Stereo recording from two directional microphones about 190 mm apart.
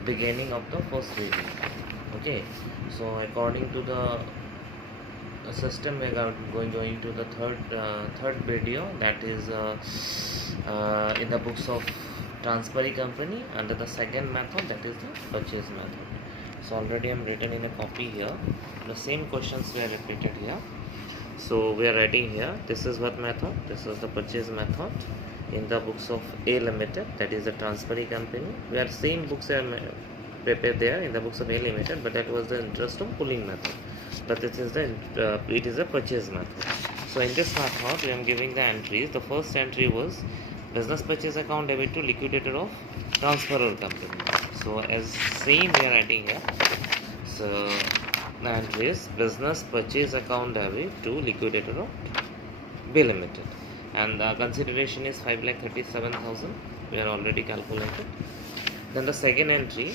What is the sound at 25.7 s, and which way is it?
Speech, 15° right (ahead or behind).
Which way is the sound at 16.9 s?
30° right (ahead or behind).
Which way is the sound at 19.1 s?
30° right (ahead or behind).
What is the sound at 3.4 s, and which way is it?
Speech, 25° right (ahead or behind).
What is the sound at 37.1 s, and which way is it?
Speech, 15° right (ahead or behind).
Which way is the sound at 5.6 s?
20° right (ahead or behind).